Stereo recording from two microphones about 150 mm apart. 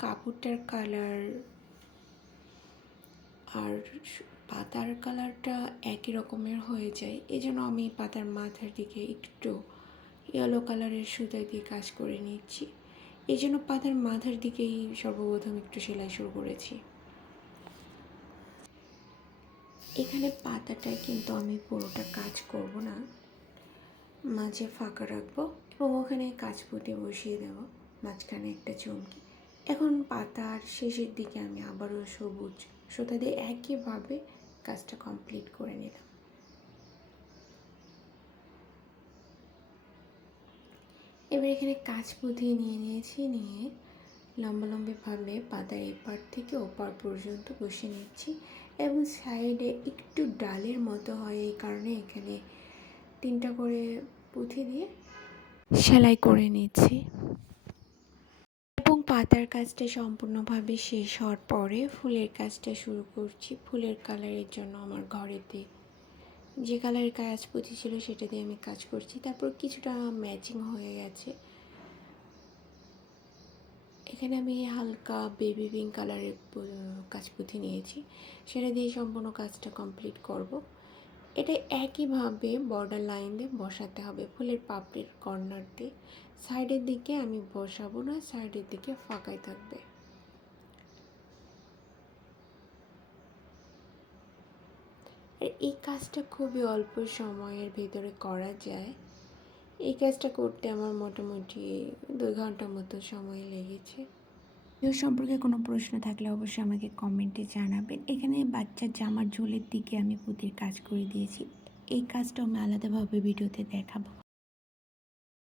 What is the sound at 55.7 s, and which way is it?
A woman's voice, 90° left.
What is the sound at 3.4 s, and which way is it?
A woman's voice, 40° left (ahead or behind).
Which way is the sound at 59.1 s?
65° left (ahead or behind).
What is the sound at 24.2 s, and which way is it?
A woman's voice, 20° left (ahead or behind).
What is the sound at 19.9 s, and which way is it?
A woman's voice, 40° left (ahead or behind).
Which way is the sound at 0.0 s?
45° left (ahead or behind).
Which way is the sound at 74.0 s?
35° left (ahead or behind).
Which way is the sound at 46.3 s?
20° left (ahead or behind).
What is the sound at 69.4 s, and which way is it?
Speech, 30° left (ahead or behind).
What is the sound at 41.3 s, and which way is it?
A woman's voice, 25° left (ahead or behind).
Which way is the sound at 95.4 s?
30° left (ahead or behind).